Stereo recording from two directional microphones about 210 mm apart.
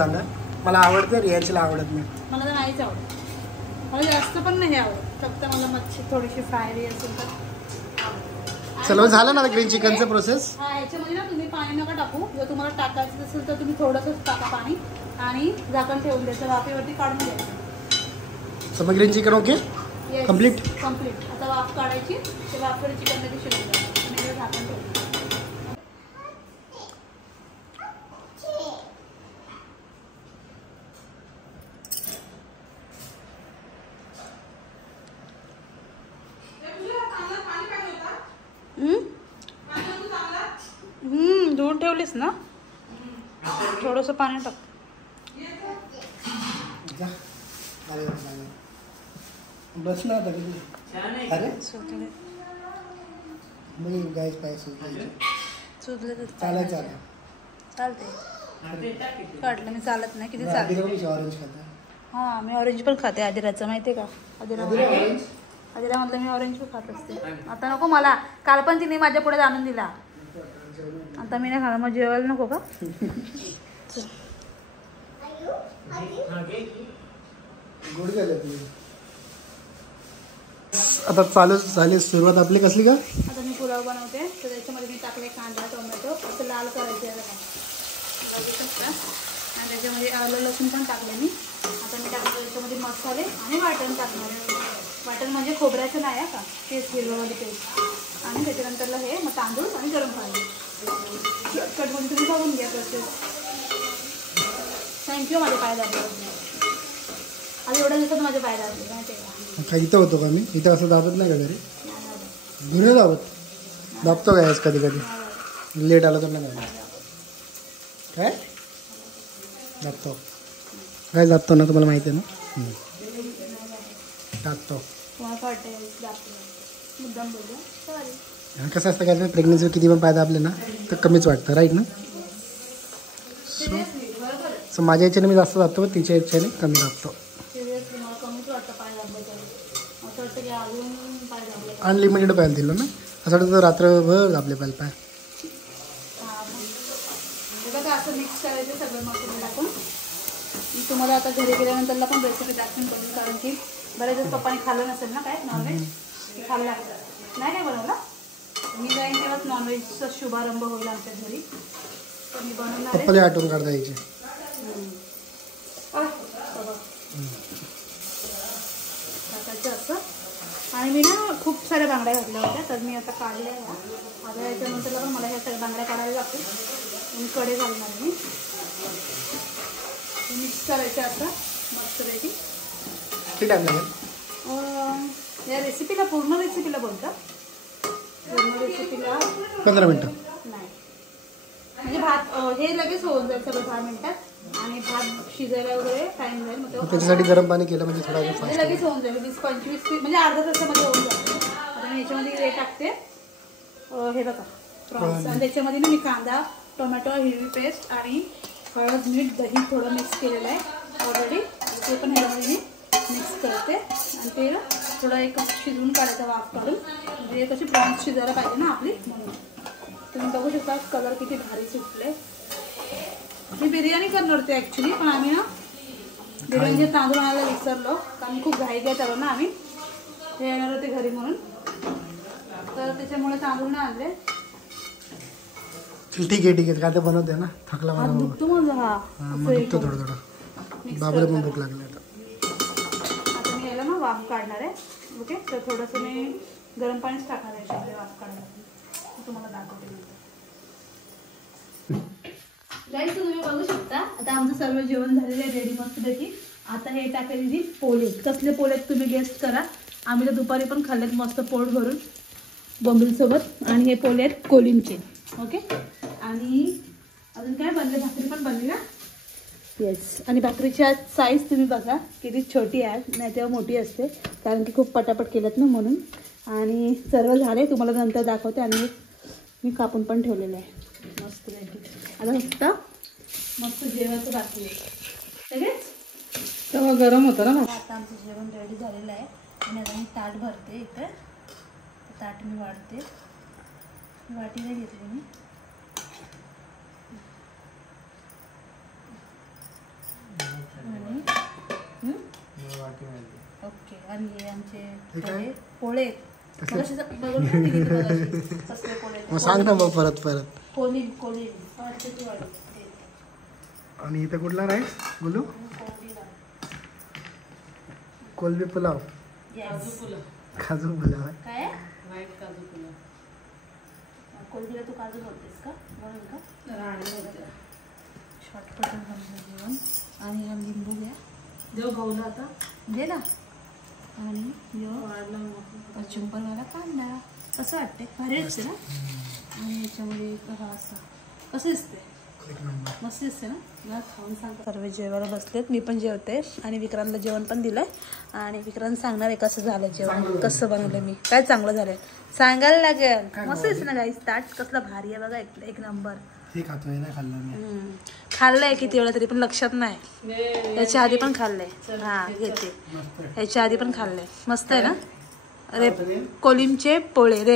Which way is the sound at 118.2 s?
30° right (ahead or behind).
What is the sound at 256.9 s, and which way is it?
Speech, 5° right (ahead or behind).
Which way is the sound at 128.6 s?
20° right (ahead or behind).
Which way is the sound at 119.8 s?
30° right (ahead or behind).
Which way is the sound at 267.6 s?
Centre (ahead or behind).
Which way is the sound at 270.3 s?
5° right (ahead or behind).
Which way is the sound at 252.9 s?
Centre (ahead or behind).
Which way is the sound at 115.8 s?
30° right (ahead or behind).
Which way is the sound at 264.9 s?
Centre (ahead or behind).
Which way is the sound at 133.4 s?
20° right (ahead or behind).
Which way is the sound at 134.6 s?
15° right (ahead or behind).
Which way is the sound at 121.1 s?
25° right (ahead or behind).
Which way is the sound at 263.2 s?
45° right (ahead or behind).